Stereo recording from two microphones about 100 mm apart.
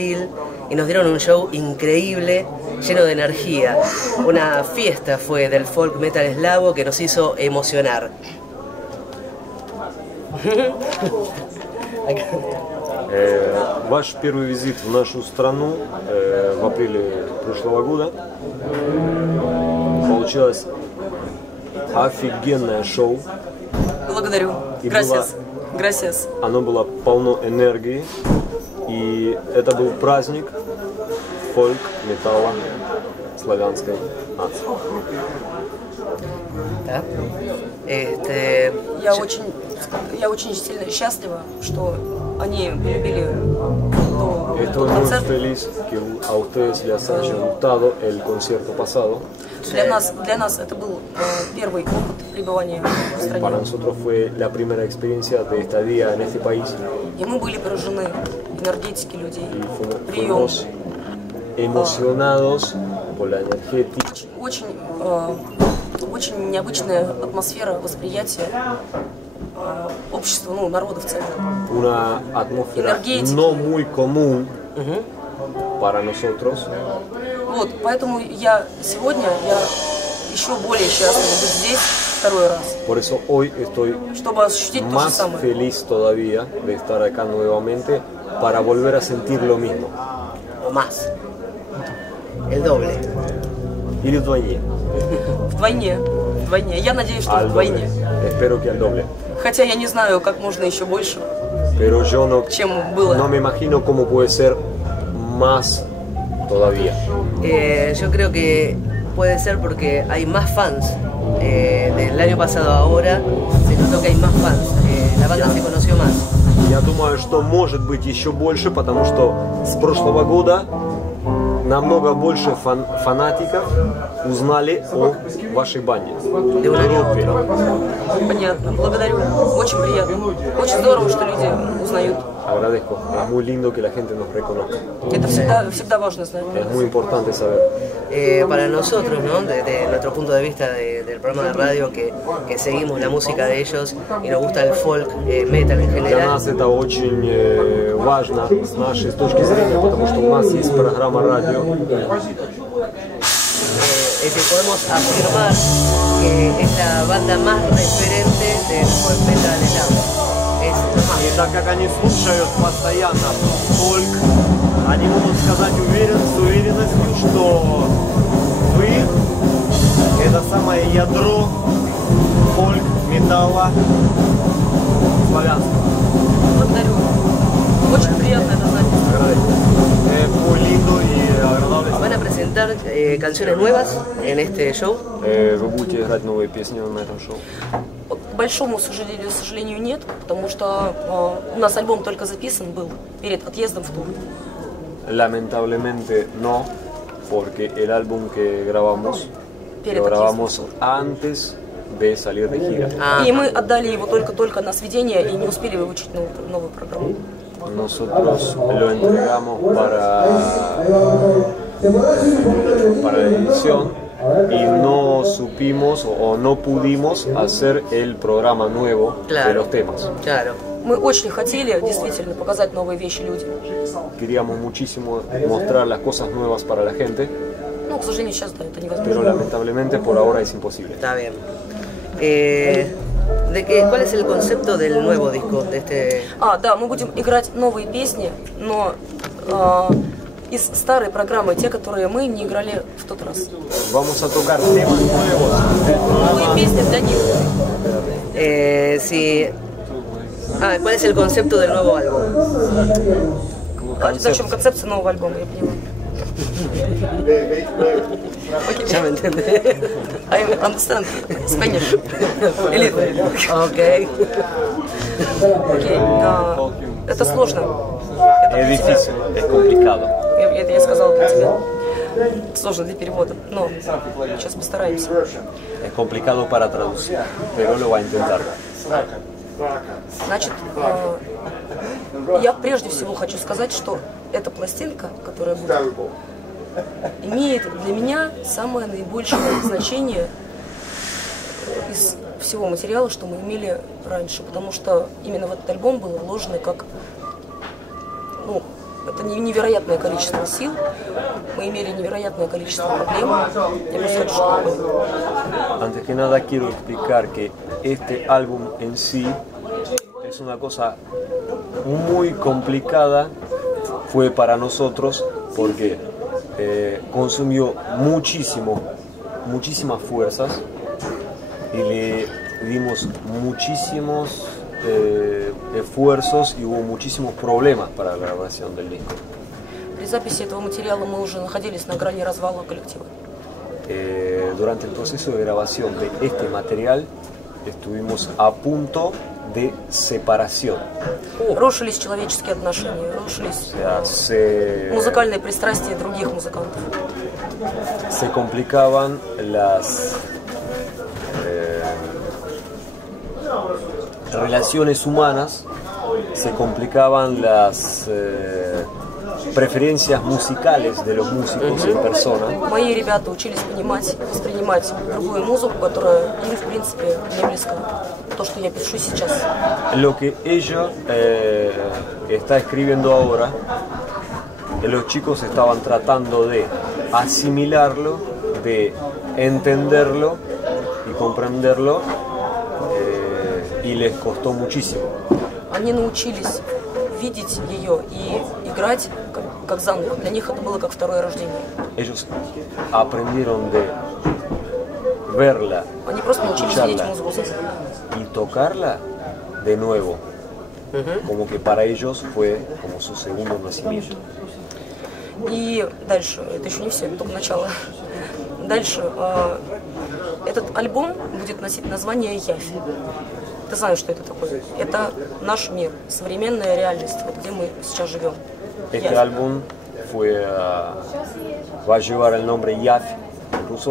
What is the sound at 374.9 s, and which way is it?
Speech, 20° left (ahead or behind).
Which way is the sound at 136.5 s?
25° left (ahead or behind).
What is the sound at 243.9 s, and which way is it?
Speech, 25° left (ahead or behind).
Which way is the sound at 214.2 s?
25° left (ahead or behind).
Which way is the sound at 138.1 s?
10° left (ahead or behind).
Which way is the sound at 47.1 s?
25° left (ahead or behind).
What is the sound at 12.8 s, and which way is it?
A man's voice, 25° left (ahead or behind).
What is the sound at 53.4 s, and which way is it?
Speech, 25° left (ahead or behind).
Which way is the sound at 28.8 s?
30° left (ahead or behind).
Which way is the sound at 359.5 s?
20° left (ahead or behind).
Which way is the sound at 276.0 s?
20° left (ahead or behind).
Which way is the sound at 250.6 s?
10° left (ahead or behind).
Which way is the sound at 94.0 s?
25° left (ahead or behind).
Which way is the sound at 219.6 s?
25° left (ahead or behind).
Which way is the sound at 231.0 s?
10° left (ahead or behind).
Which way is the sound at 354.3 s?
20° left (ahead or behind).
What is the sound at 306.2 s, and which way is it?
A man's voice, 20° left (ahead or behind).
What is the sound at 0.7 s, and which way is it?
Speech, 10° left (ahead or behind).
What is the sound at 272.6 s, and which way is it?
A woman's voice, 10° right (ahead or behind).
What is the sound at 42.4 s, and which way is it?
A woman's voice, 5° right (ahead or behind).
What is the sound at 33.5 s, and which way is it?
Speech, 25° left (ahead or behind).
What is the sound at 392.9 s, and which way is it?
Speech, 20° left (ahead or behind).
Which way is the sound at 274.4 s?
10° right (ahead or behind).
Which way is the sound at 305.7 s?
20° left (ahead or behind).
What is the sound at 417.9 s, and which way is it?
Speech, 10° right (ahead or behind).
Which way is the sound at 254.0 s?
10° right (ahead or behind).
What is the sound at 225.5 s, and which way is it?
Speech, 25° left (ahead or behind).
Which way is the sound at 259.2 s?
10° left (ahead or behind).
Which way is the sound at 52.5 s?
10° right (ahead or behind).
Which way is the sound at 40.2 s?
5° right (ahead or behind).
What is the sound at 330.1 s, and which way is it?
Speech, 10° right (ahead or behind).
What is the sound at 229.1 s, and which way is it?
Speech, 25° left (ahead or behind).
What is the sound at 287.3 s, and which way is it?
Speech, 10° right (ahead or behind).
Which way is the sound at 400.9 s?
10° left (ahead or behind).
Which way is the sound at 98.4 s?
25° left (ahead or behind).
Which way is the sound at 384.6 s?
20° left (ahead or behind).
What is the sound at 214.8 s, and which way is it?
Speech, 25° left (ahead or behind).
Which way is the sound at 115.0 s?
15° left (ahead or behind).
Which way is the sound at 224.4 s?
25° left (ahead or behind).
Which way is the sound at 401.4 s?
25° left (ahead or behind).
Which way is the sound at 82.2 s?
Centre (ahead or behind).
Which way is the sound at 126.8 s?
15° left (ahead or behind).